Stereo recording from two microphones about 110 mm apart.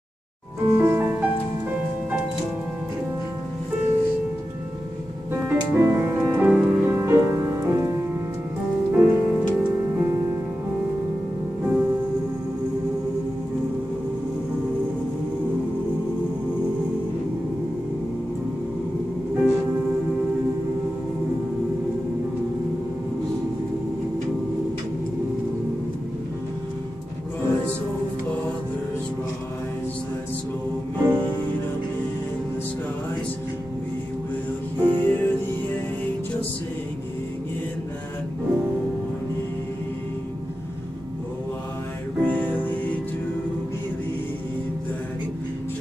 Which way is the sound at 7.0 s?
20° right (ahead or behind).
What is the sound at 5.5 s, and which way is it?
Music, 20° right (ahead or behind).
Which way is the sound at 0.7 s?
20° right (ahead or behind).